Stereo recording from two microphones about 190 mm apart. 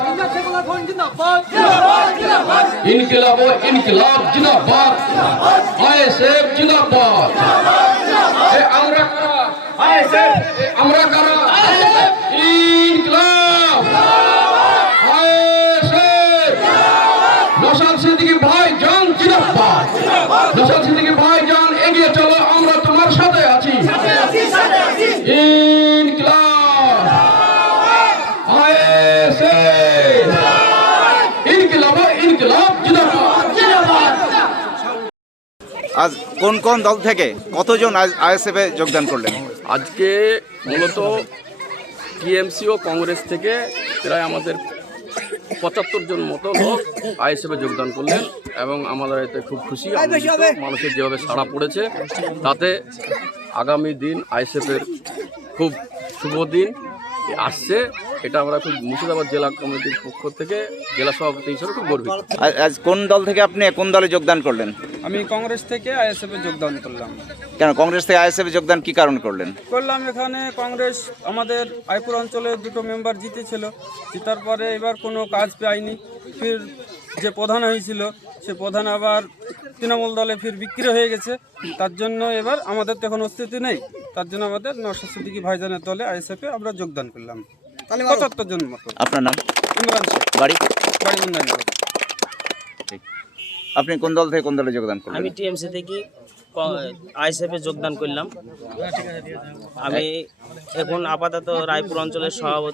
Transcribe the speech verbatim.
इनकलाब इनकलाब जिंदाबाद आईएसएफ जिंदाबाद ए আমরা কারা आईएसएफ আমরা কারা इनकलाब आईएसएफ নওশাদ সিদ্দিকী ভাইজান জিন্দাবাদ নওশাদ সিদ্দিকী ভাইজান এগিয়ে চলো আমরা তোমার সাথে আছি সাথে আছি সাথে আছি इनकलाब आईएसएफ আজ কোন কোন দল থেকে কতজন আইএসএফ এ যোগদান করলেন? আজকে মূলত টিএমসি ও কংগ্রেস থেকে প্রায় আমাদের পঁচাত্তর জন মতো লোক আইএসএফ এ যোগদান করলেন এবং আমাদের এতে খুব খুশি, মানুষের যেভাবে সাড়া পড়েছে তাতে আগামী দিন আইএসএফ এর খুব শুভ দিন আসছে। এটা আমরা খুব মুর্শিদাবাদ জেলা কমিটির পক্ষ থেকে জেলা সভাপতি হিসেবে খুব গর্বিত। আজ কোন দল থেকে আপনি কোন দলে যোগদান করলেন? আমি কংগ্রেস থেকে আইএসএফ এ যোগদান করলাম। কেন কংগ্রেস থেকে আইএসএফ এ যোগদান কি কারণ করলেন? করলাম এখানে কংগ্রেস আমাদের আইপুর অঞ্চলে দুটো মেম্বার জিতেছিল, জিতার পরে এবার কোনো কাজ পায়নি। ফির যে প্রধান হয়েছিল সে প্রধান আবার তৃণমূল দলে ফির বিক্রি হয়ে গেছে, তার জন্য এবার আমাদের তো এখন অস্তিত্ব নেই, তার জন্য আমাদের নওশাদ সিদ্দিকী ভাইজানের দলে আইএসএফ এ আমরা যোগদান করলাম। পঁচাত্তর জন মতো। আপনার নাম? ইমরান। বাড়ি? বাড়ি মুন্দানি। আপনি কোন দল থেকে কোন দলে যোগদান করলেন? আমি টিএমসি থেকে আইএসএফ এ যোগদান করলাম। আমি এখন আপাতত রায়পুর অঞ্চলের সভাপতি।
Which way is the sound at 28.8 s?
60° right (ahead or behind).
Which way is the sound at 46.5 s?
40° right (ahead or behind).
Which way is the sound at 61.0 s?
5° right (ahead or behind).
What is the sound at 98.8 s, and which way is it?
Speech, 60° right (ahead or behind).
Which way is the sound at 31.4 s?
60° right (ahead or behind).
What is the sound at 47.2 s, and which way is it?
Speech, 10° right (ahead or behind).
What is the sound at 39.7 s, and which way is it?
Speech, 10° right (ahead or behind).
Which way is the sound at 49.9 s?
45° left (ahead or behind).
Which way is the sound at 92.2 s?
55° right (ahead or behind).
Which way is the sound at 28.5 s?
60° right (ahead or behind).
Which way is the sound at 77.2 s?
10° left (ahead or behind).